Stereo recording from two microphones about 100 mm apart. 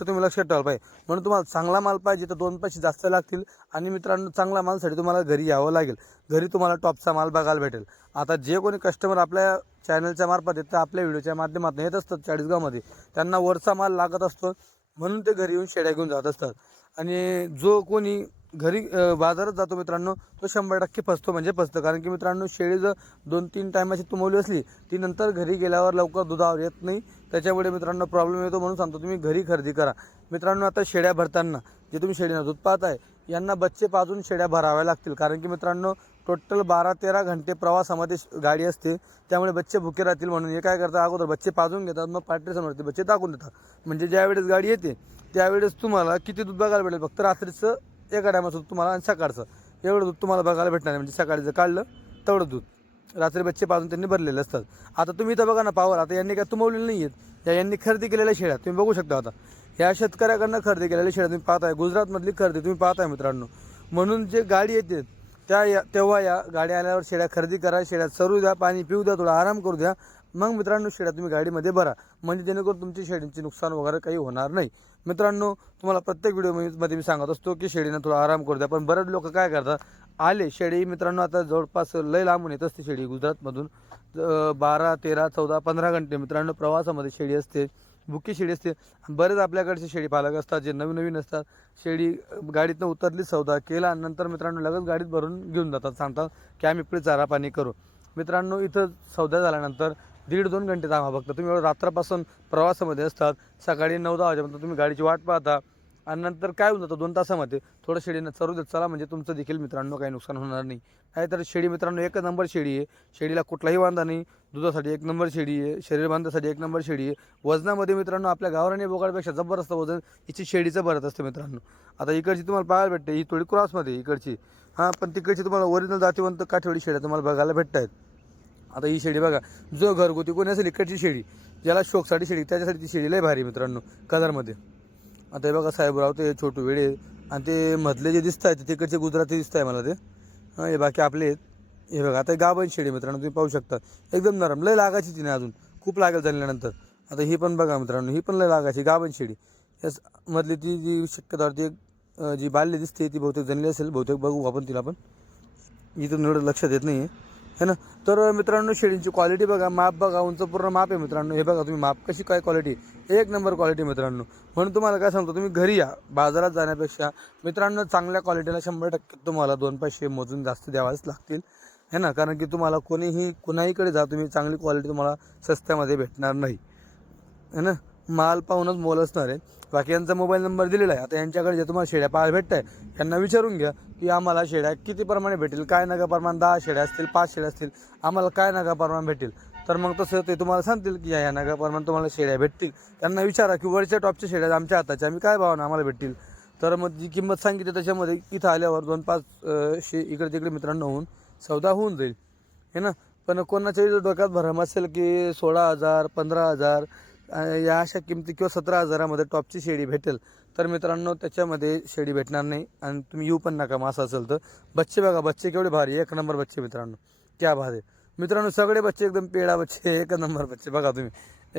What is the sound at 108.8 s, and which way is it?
A man's voice, 15° right (ahead or behind).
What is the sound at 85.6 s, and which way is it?
A man's voice, 5° right (ahead or behind).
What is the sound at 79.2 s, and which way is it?
Speech, 5° right (ahead or behind).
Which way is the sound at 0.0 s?
25° right (ahead or behind).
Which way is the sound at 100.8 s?
Centre (ahead or behind).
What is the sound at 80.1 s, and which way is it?
Speech, 10° left (ahead or behind).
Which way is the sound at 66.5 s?
20° right (ahead or behind).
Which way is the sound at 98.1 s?
15° right (ahead or behind).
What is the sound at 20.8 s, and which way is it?
Speech, 15° right (ahead or behind).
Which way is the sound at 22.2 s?
30° right (ahead or behind).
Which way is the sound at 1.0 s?
35° right (ahead or behind).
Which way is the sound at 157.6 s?
35° right (ahead or behind).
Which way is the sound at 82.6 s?
20° right (ahead or behind).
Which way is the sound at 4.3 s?
30° right (ahead or behind).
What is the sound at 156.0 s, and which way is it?
A man's voice, 25° right (ahead or behind).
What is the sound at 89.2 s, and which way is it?
A man's voice, centre (ahead or behind).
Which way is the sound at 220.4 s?
25° right (ahead or behind).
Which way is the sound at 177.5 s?
25° right (ahead or behind).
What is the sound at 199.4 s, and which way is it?
A man's voice, 20° right (ahead or behind).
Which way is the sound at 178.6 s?
50° right (ahead or behind).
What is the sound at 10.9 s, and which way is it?
Speech, 40° right (ahead or behind).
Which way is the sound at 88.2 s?
5° right (ahead or behind).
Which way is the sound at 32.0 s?
35° right (ahead or behind).